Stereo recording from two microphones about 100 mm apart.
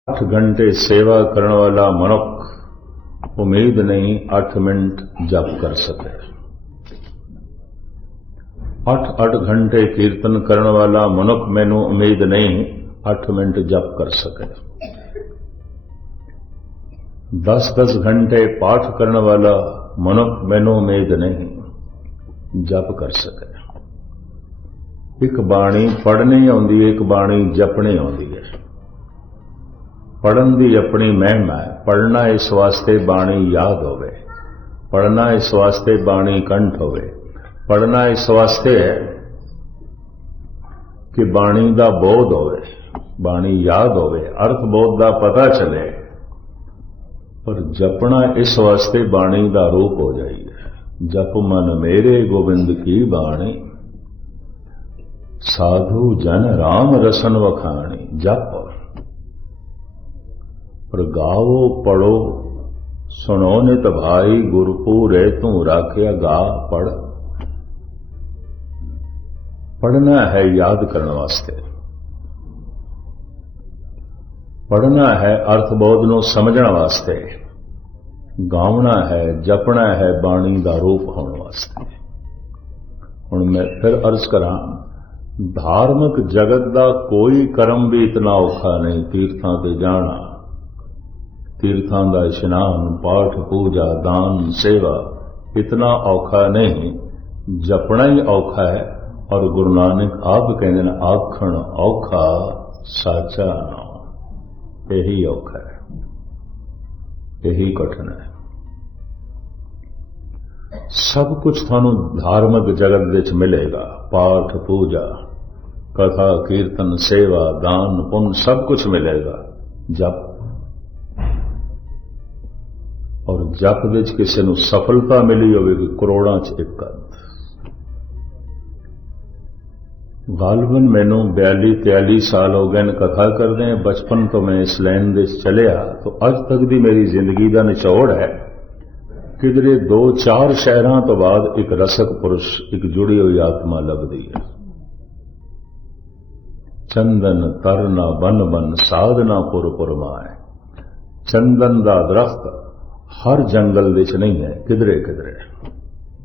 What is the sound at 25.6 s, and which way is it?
Speech, 20° right (ahead or behind).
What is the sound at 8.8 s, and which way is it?
A man's voice, 40° right (ahead or behind).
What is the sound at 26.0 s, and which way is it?
A man's voice, 35° right (ahead or behind).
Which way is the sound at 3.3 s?
35° right (ahead or behind).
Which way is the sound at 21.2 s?
35° right (ahead or behind).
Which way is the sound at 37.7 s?
35° right (ahead or behind).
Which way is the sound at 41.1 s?
40° right (ahead or behind).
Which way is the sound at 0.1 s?
45° right (ahead or behind).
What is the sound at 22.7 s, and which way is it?
A man's voice, 35° right (ahead or behind).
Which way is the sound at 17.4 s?
35° right (ahead or behind).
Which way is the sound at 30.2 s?
40° right (ahead or behind).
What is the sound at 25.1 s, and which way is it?
A man's voice, 30° right (ahead or behind).